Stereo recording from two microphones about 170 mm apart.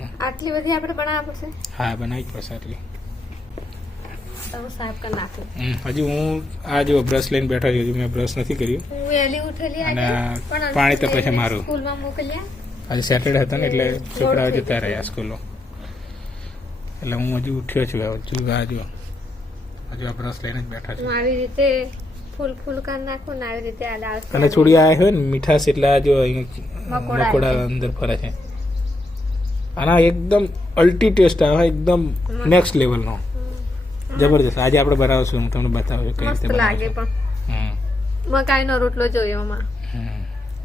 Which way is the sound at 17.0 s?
15° left (ahead or behind).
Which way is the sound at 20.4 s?
20° left (ahead or behind).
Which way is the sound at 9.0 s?
45° left (ahead or behind).